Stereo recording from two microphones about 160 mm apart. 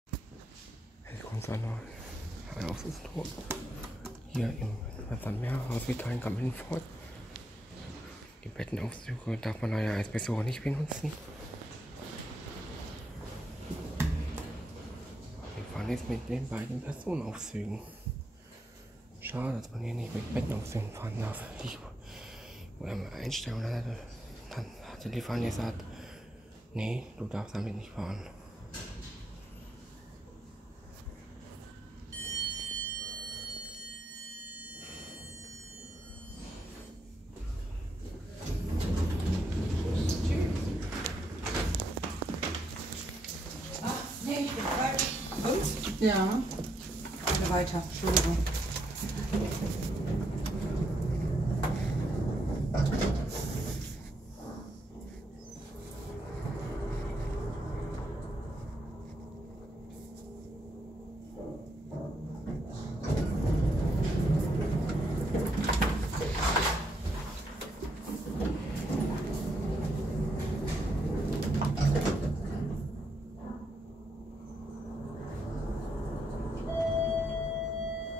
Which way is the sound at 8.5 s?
5° left (ahead or behind).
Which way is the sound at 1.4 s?
15° left (ahead or behind).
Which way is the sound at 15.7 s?
5° left (ahead or behind).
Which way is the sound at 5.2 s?
10° left (ahead or behind).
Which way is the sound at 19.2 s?
10° right (ahead or behind).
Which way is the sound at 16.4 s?
10° right (ahead or behind).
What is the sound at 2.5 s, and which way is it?
Speech, centre (ahead or behind).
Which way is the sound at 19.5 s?
5° right (ahead or behind).